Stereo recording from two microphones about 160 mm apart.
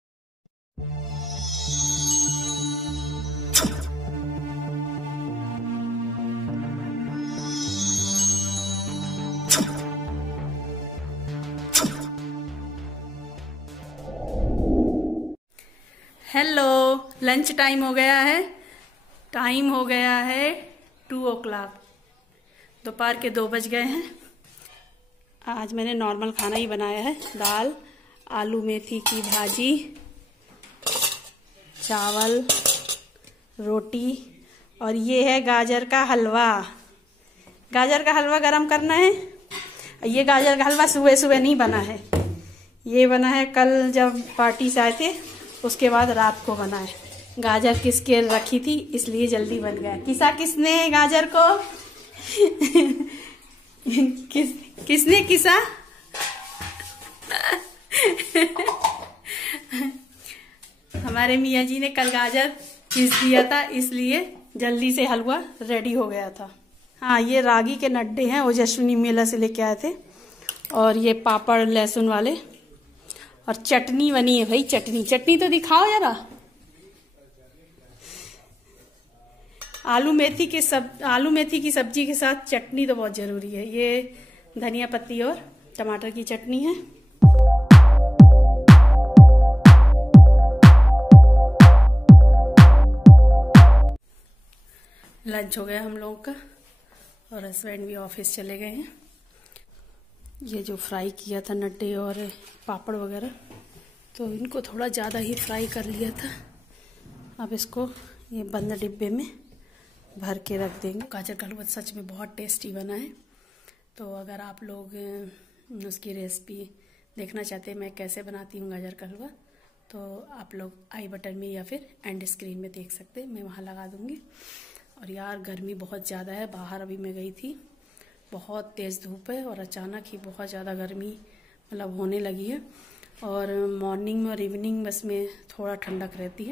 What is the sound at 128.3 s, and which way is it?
A woman's voice, centre (ahead or behind).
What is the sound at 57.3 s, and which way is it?
Hiccup, centre (ahead or behind).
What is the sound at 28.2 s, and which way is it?
Speech, 10° left (ahead or behind).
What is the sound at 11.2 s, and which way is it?
Music, centre (ahead or behind).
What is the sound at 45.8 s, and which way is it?
A woman's voice, 5° left (ahead or behind).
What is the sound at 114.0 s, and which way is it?
A woman's voice, centre (ahead or behind).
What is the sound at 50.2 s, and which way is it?
A woman's voice, 5° left (ahead or behind).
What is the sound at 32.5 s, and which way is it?
Cutlery, 25° right (ahead or behind).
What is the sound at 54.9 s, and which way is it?
A woman's voice, centre (ahead or behind).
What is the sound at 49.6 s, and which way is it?
A woman's voice, 20° left (ahead or behind).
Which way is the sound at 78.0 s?
Centre (ahead or behind).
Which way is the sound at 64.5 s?
10° right (ahead or behind).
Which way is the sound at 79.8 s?
5° left (ahead or behind).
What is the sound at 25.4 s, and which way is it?
Speech, 5° left (ahead or behind).